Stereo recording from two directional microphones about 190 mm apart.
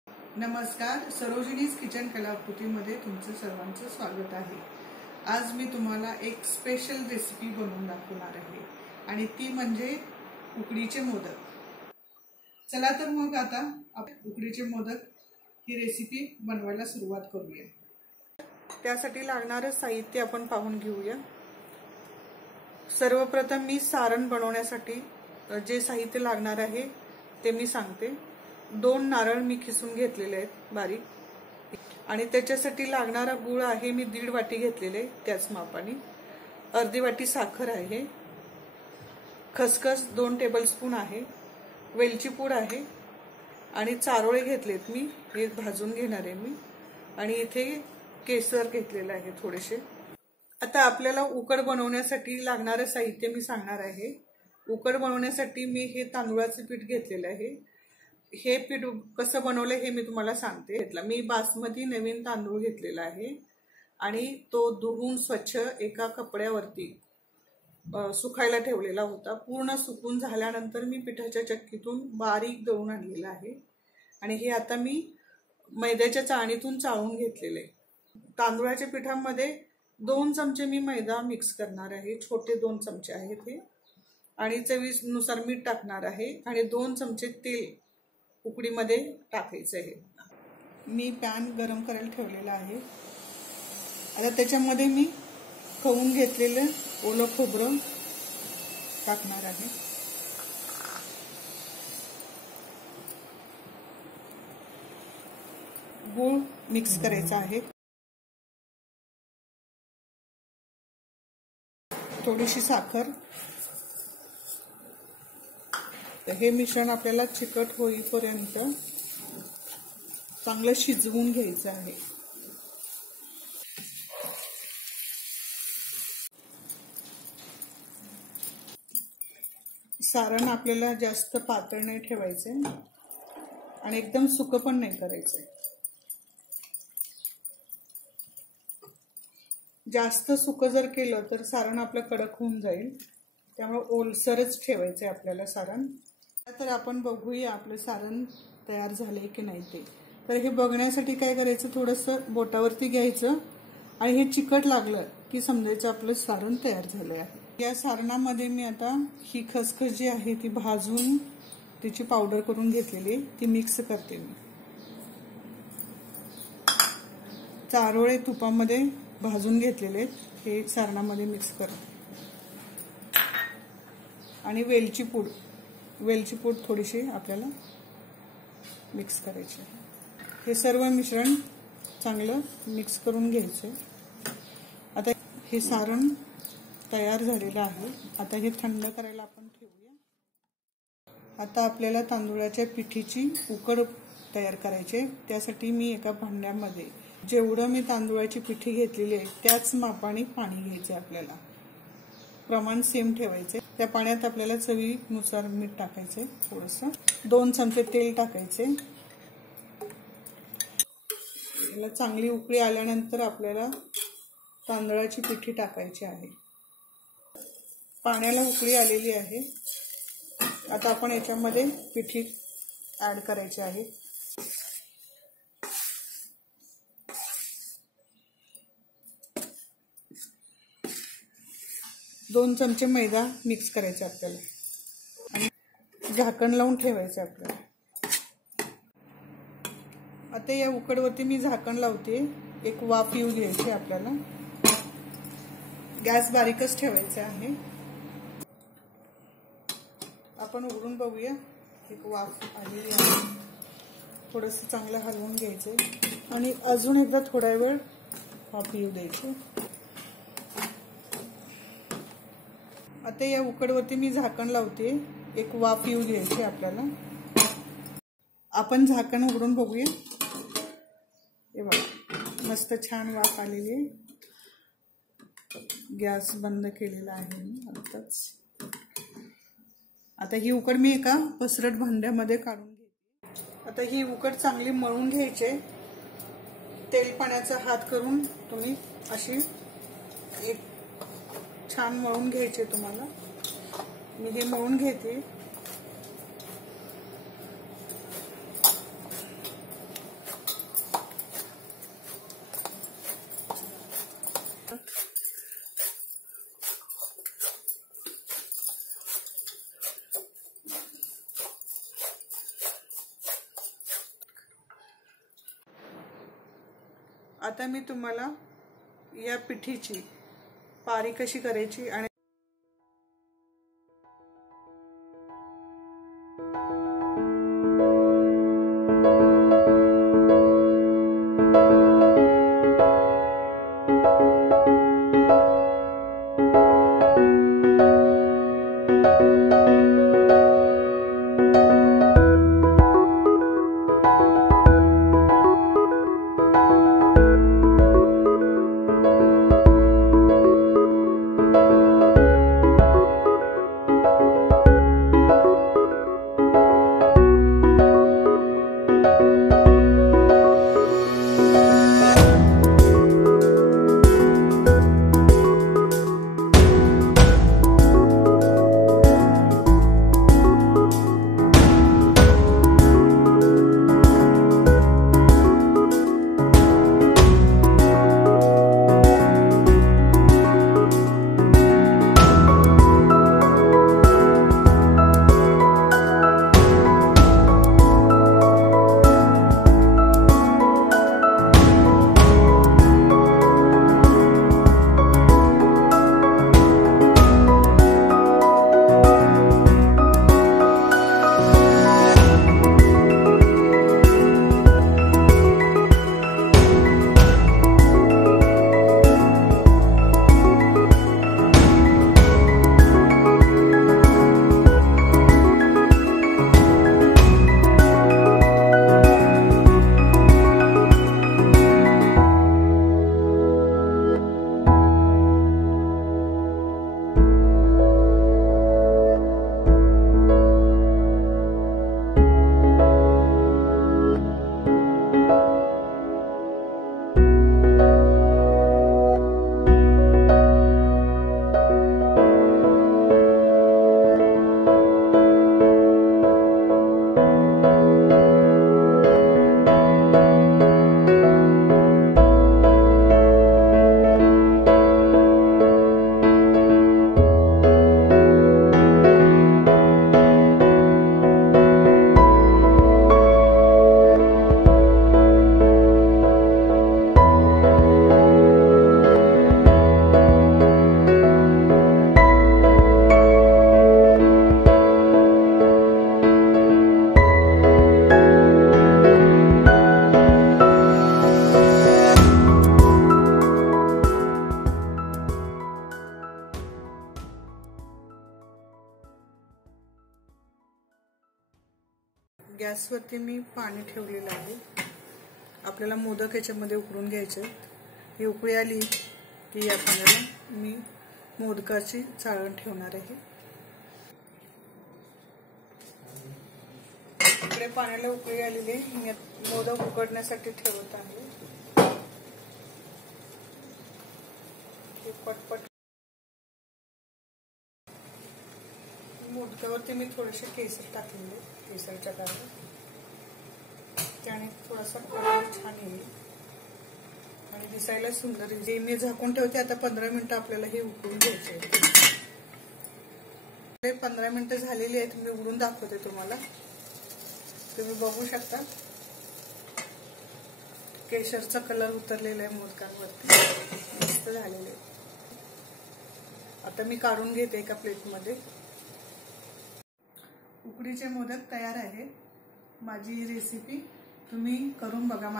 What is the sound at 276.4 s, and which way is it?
Speech, 45° left (ahead or behind).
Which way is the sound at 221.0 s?
35° left (ahead or behind).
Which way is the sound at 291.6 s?
20° right (ahead or behind).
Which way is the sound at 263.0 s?
35° left (ahead or behind).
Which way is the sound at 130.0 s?
35° left (ahead or behind).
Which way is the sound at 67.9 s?
5° right (ahead or behind).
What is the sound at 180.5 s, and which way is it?
A woman's voice, 40° left (ahead or behind).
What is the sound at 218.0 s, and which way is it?
Speech, 35° left (ahead or behind).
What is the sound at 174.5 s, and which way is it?
A woman's voice, 40° left (ahead or behind).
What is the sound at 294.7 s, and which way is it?
A woman's voice, 15° right (ahead or behind).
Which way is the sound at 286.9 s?
35° right (ahead or behind).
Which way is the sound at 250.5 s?
35° left (ahead or behind).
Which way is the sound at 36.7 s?
Centre (ahead or behind).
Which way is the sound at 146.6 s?
25° left (ahead or behind).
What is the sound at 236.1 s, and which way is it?
A woman's voice, 25° left (ahead or behind).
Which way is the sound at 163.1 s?
35° left (ahead or behind).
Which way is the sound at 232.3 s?
30° left (ahead or behind).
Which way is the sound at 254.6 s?
35° left (ahead or behind).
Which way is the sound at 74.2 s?
10° right (ahead or behind).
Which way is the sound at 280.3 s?
45° left (ahead or behind).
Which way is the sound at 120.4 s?
35° left (ahead or behind).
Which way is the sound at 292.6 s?
15° right (ahead or behind).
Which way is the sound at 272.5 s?
40° left (ahead or behind).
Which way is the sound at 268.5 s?
40° left (ahead or behind).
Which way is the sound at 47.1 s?
Centre (ahead or behind).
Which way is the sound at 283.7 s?
20° right (ahead or behind).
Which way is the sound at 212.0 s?
40° left (ahead or behind).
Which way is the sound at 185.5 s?
35° left (ahead or behind).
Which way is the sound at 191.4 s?
40° left (ahead or behind).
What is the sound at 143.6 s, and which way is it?
Speech, 35° left (ahead or behind).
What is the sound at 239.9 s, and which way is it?
Speech, 35° left (ahead or behind).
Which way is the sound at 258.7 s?
30° left (ahead or behind).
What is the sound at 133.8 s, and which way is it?
Speech, 35° left (ahead or behind).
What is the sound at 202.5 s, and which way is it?
Speech, 35° left (ahead or behind).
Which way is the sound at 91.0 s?
40° left (ahead or behind).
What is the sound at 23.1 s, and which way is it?
A woman's voice, 5° right (ahead or behind).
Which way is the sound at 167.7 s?
35° left (ahead or behind).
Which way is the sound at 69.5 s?
10° right (ahead or behind).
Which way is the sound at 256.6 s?
30° left (ahead or behind).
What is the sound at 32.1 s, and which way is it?
A woman's voice, centre (ahead or behind).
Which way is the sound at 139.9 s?
35° left (ahead or behind).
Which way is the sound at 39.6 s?
5° right (ahead or behind).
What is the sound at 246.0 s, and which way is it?
A woman's voice, 40° left (ahead or behind).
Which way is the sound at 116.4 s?
35° left (ahead or behind).